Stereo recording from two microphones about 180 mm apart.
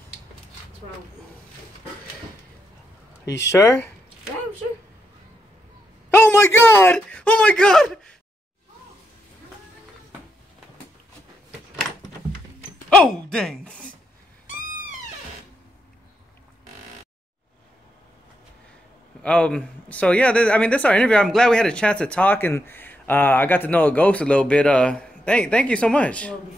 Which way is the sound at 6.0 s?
10° left (ahead or behind).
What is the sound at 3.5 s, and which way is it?
Speech, 15° left (ahead or behind).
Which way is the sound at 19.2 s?
5° left (ahead or behind).